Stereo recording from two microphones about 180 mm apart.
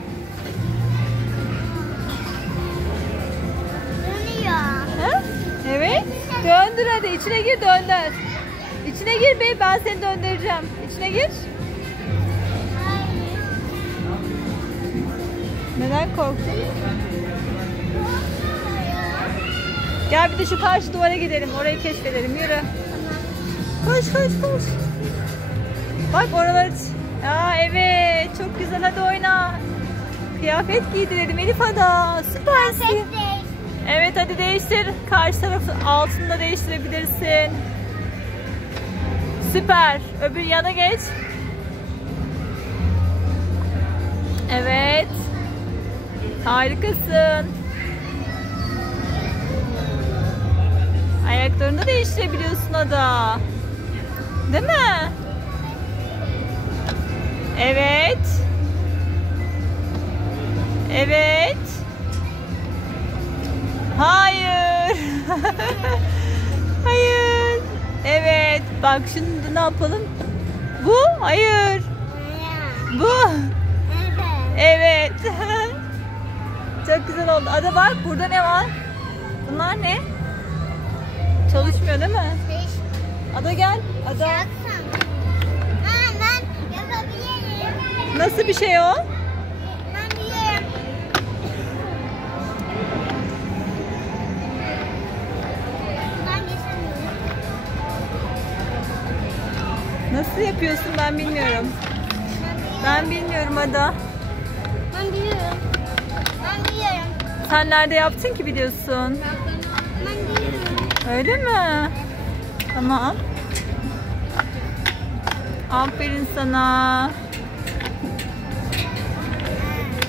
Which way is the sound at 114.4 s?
15° left (ahead or behind).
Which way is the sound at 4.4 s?
Centre (ahead or behind).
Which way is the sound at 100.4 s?
Centre (ahead or behind).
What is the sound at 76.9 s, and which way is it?
Speech, 15° left (ahead or behind).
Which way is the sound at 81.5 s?
5° right (ahead or behind).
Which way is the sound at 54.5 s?
Centre (ahead or behind).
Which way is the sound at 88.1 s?
Centre (ahead or behind).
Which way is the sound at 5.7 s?
5° left (ahead or behind).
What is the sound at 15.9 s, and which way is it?
Speech, centre (ahead or behind).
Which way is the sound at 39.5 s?
10° left (ahead or behind).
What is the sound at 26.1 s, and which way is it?
Speech, 10° left (ahead or behind).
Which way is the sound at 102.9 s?
5° left (ahead or behind).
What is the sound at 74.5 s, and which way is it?
Speech, 5° left (ahead or behind).